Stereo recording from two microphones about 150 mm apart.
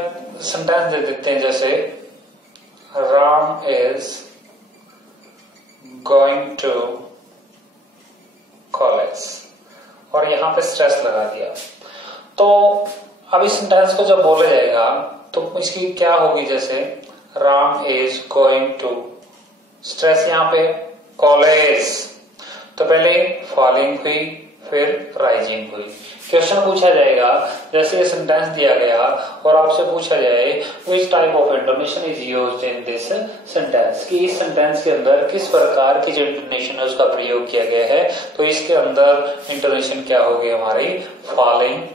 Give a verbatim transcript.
Sentence दे देते हैं, जैसे Ram is going to college और यहां पे स्ट्रेस लगा दिया। तो अब इस सेंटेंस को जब बोला जाएगा तो इसकी क्या होगी, जैसे Ram is going to, stress यहाँ पे कॉलेज, तो पहले फॉलिंग हुई फिर राइजिंग हुई। क्वेश्चन पूछा जाएगा, जैसे ये सेंटेंस दिया गया और आपसे पूछा जाए which type of intonation is used in this sentence, कि इस सेंटेंस के अंदर किस प्रकार की जो इंटोनेशन है उसका प्रयोग किया गया है, तो इसके अंदर इंटोनेशन क्या होगी हमारी फॉलिंग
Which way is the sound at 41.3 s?
25° right (ahead or behind).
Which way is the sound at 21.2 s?
25° right (ahead or behind).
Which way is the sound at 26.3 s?
35° right (ahead or behind).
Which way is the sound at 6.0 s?
25° right (ahead or behind).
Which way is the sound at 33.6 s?
45° right (ahead or behind).